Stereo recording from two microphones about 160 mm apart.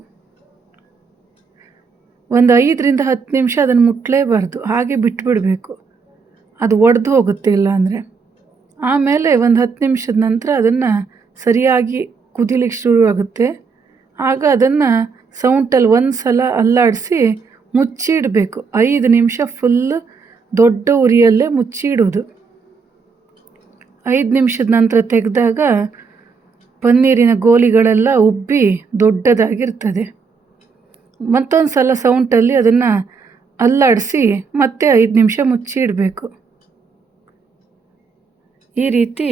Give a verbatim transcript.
ಒಂದು ಐದರಿಂದ ಹತ್ತು ನಿಮಿಷ ಅದನ್ನು ಮುಟ್ಟಲೇಬಾರ್ದು, ಹಾಗೆ ಬಿಟ್ಬಿಡಬೇಕು. ಅದು ಒಡೆದು ಹೋಗುತ್ತೆ ಇಲ್ಲ ಅಂದರೆ. ಆಮೇಲೆ ಒಂದು ಹತ್ತು ನಿಮಿಷದ ನಂತರ ಅದನ್ನು ಸರಿಯಾಗಿ ಕುದಿಲಿಕ್ಕೆ ಶುರುವಾಗುತ್ತೆ. ಆಗ ಅದನ್ನು ಸೌಂಟಲ್ಲಿ ಒಂದು ಸಲ ಅಲ್ಲಾಡಿಸಿ ಮುಚ್ಚಿಡಬೇಕು. ಐದು ನಿಮಿಷ ಫುಲ್ ದೊಡ್ಡ ಉರಿಯಲ್ಲೇ ಮುಚ್ಚಿಡೋದು. ಐದು ನಿಮಿಷದ ನಂತರ ತೆಗೆದಾಗ ಪನ್ನೀರಿನ ಗೋಲಿಗಳೆಲ್ಲ ಉಬ್ಬಿ ದೊಡ್ಡದಾಗಿರ್ತದೆ. ಮತ್ತೊಂದು ಸಲ ಸೌಂಟಲ್ಲಿ ಅದನ್ನು ಅಲ್ಲಾಡಿಸಿ ಮತ್ತೆ ಐದು ನಿಮಿಷ ಮುಚ್ಚಿಡಬೇಕು. ಈ ರೀತಿ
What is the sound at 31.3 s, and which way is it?
A woman's voice, 15° right (ahead or behind).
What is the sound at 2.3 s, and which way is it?
A woman's voice, 15° right (ahead or behind).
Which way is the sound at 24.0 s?
15° right (ahead or behind).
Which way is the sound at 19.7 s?
15° right (ahead or behind).